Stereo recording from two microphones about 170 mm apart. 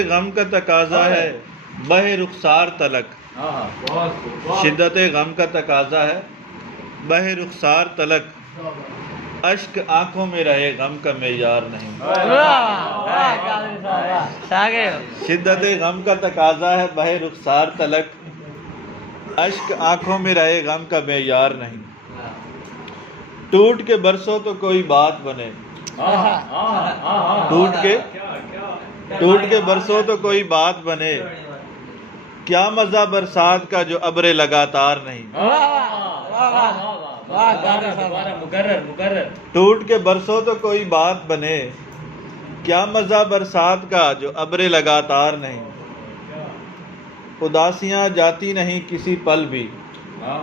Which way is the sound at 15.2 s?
60° right (ahead or behind).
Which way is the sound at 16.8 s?
25° left (ahead or behind).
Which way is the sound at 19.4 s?
25° left (ahead or behind).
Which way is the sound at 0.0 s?
65° right (ahead or behind).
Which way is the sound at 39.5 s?
15° left (ahead or behind).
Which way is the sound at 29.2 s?
25° left (ahead or behind).